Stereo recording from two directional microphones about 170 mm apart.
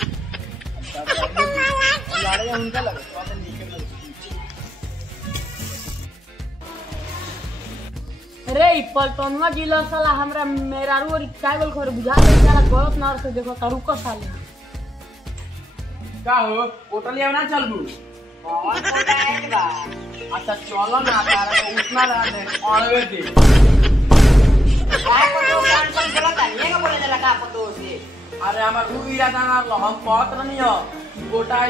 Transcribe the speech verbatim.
उनका लगे थोड़ा नीचे लगे। अरे पलटनवा जिला साला हमरा मेरारू और टाइगल घर बुझा दे साला गलत ना से देखो तारू को साले का हो होटलिया ना चलबू कौन कोटा आएगा अच्छा चलो ना तारा को उतना ला दे अड़वे दे आप तो कांचन गलत है ये का बोले लगा पतो से अरे हमर उ इरादा ना हम पत नहीं हो गोटा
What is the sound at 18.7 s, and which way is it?
Speech, centre (ahead or behind).